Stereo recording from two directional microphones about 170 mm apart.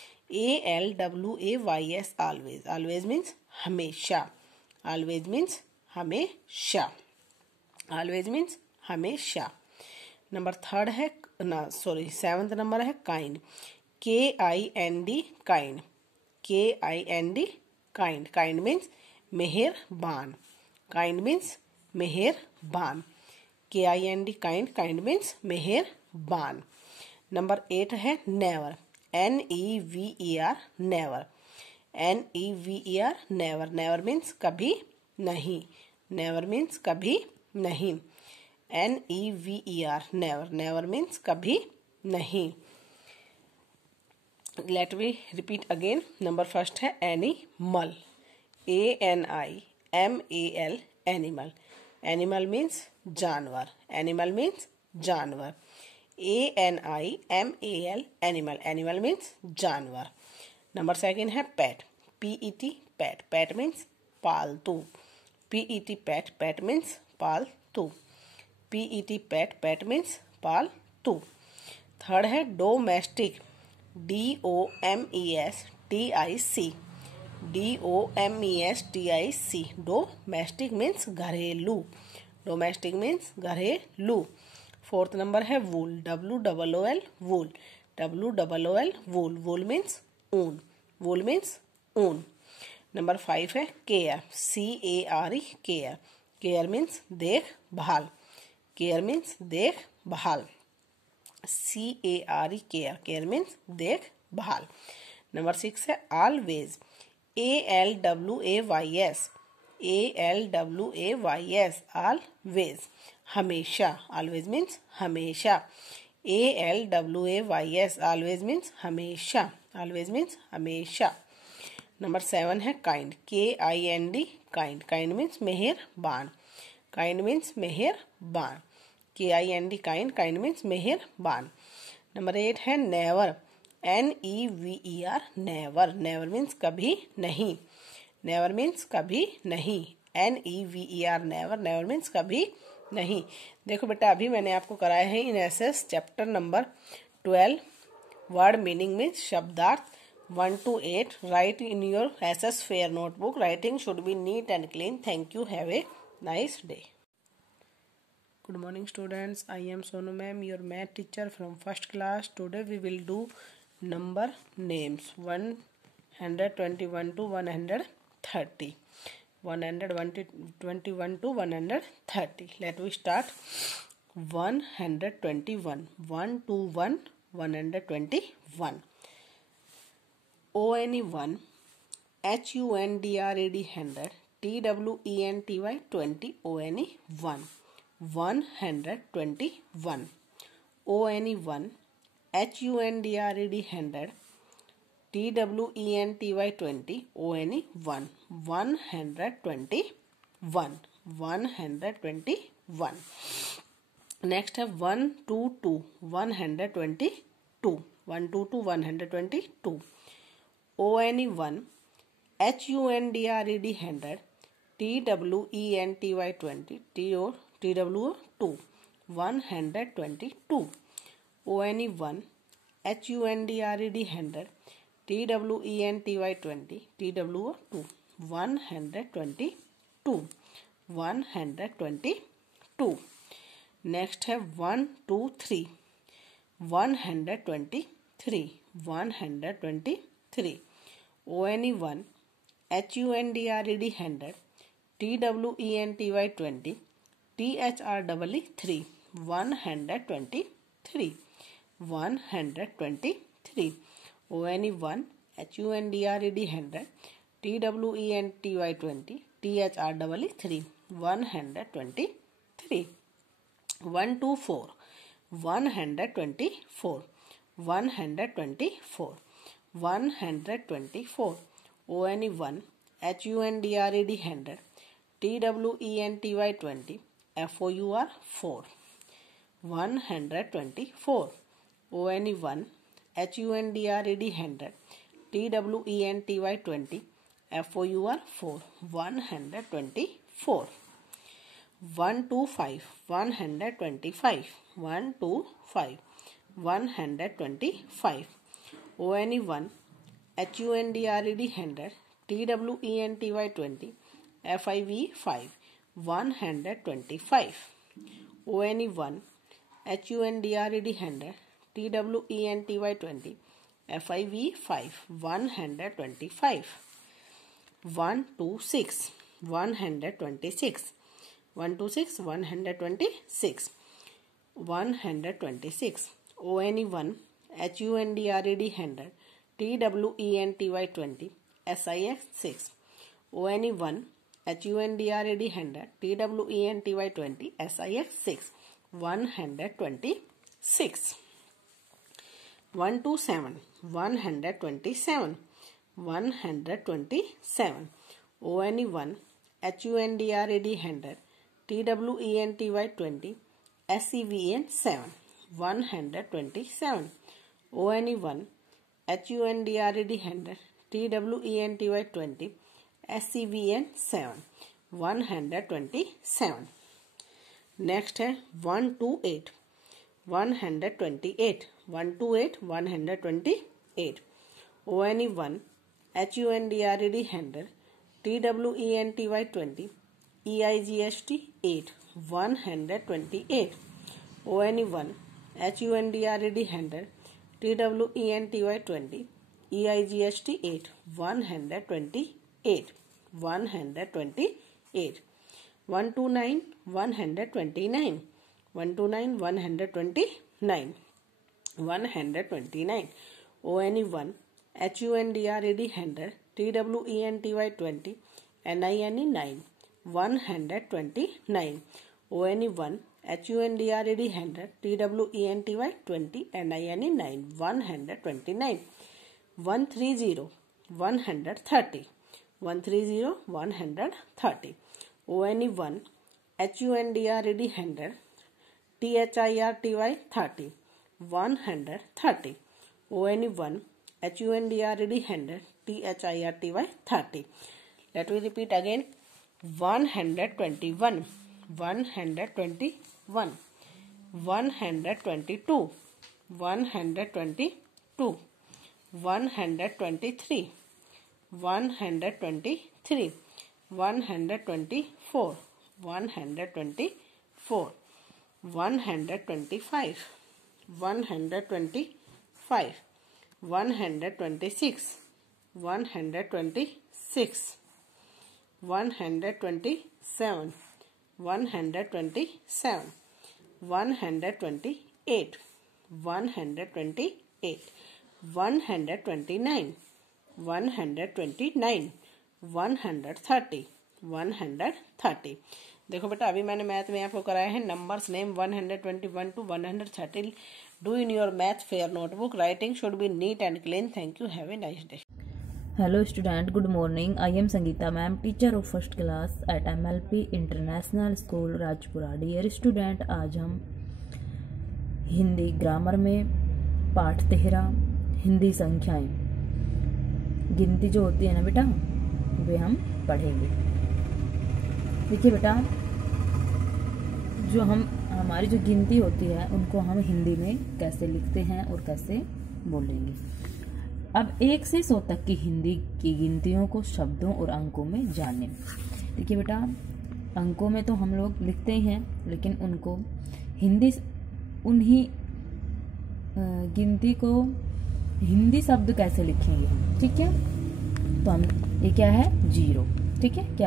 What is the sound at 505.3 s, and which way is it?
A woman's voice, 10° left (ahead or behind).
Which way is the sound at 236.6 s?
Centre (ahead or behind).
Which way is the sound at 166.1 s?
Centre (ahead or behind).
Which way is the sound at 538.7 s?
10° left (ahead or behind).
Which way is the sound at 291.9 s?
Centre (ahead or behind).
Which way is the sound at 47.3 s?
Centre (ahead or behind).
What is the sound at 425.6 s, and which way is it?
Speech, 10° right (ahead or behind).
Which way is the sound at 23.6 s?
Centre (ahead or behind).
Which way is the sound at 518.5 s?
10° left (ahead or behind).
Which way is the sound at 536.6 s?
10° left (ahead or behind).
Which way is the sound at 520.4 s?
20° left (ahead or behind).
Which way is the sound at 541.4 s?
10° left (ahead or behind).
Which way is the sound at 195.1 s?
Centre (ahead or behind).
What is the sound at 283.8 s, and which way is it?
A woman's voice, 5° right (ahead or behind).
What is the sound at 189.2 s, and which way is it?
A woman's voice, centre (ahead or behind).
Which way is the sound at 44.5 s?
5° left (ahead or behind).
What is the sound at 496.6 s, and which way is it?
A woman's voice, 5° left (ahead or behind).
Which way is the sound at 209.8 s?
Centre (ahead or behind).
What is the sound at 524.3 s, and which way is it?
A woman's voice, 10° left (ahead or behind).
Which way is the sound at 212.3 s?
Centre (ahead or behind).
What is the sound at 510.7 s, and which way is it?
A woman's voice, 10° left (ahead or behind).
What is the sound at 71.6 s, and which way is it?
Speech, centre (ahead or behind).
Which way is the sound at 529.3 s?
10° left (ahead or behind).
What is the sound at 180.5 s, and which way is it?
A woman's voice, centre (ahead or behind).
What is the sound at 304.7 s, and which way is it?
Speech, 5° right (ahead or behind).